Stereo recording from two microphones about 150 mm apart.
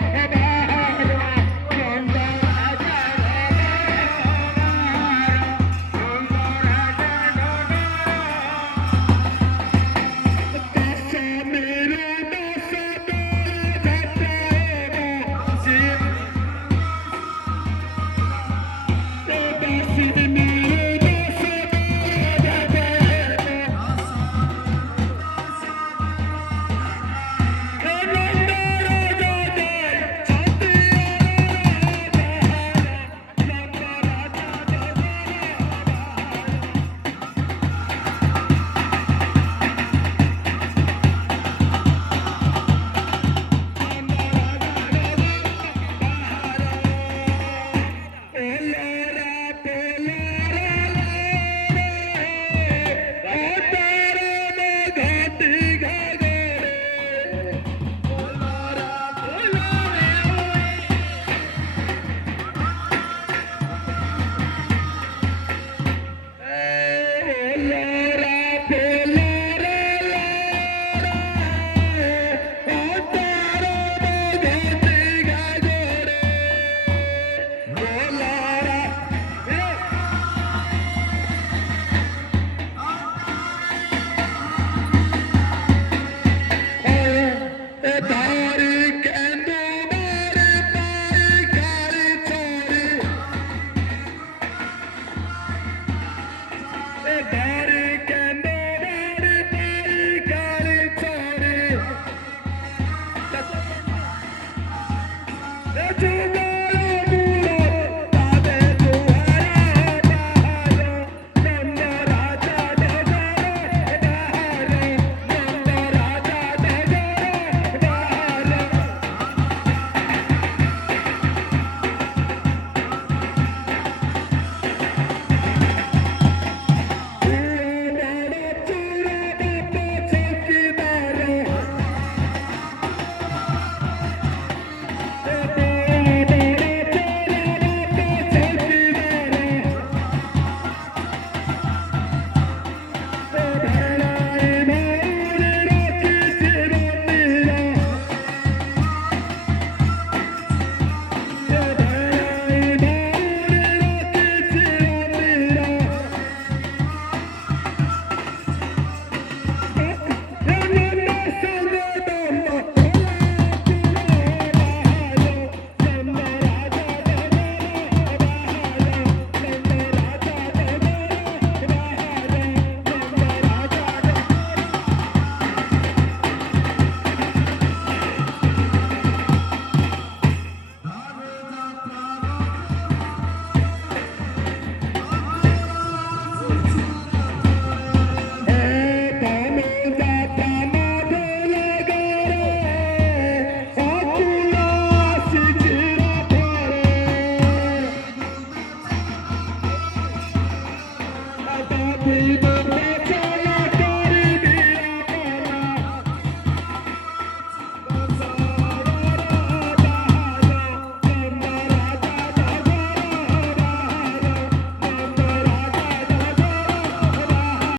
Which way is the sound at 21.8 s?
50° left (ahead or behind).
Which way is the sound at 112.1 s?
35° left (ahead or behind).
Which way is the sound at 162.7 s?
30° left (ahead or behind).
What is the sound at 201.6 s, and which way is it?
Music, 45° left (ahead or behind).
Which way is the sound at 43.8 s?
40° left (ahead or behind).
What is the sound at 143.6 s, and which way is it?
Music, 50° left (ahead or behind).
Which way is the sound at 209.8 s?
35° left (ahead or behind).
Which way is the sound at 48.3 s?
50° left (ahead or behind).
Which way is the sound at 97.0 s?
50° left (ahead or behind).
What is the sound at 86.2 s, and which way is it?
Music, 45° left (ahead or behind).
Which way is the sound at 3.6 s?
90° left.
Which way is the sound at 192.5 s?
50° left (ahead or behind).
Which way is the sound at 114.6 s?
45° left (ahead or behind).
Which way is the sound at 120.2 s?
30° left (ahead or behind).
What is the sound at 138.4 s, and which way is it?
Music, 35° left (ahead or behind).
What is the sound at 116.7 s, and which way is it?
Music, 60° left (ahead or behind).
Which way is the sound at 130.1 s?
60° left (ahead or behind).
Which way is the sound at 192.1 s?
35° left (ahead or behind).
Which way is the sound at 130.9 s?
60° left (ahead or behind).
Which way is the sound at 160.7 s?
70° left (ahead or behind).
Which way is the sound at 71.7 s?
50° left (ahead or behind).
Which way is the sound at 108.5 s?
35° left (ahead or behind).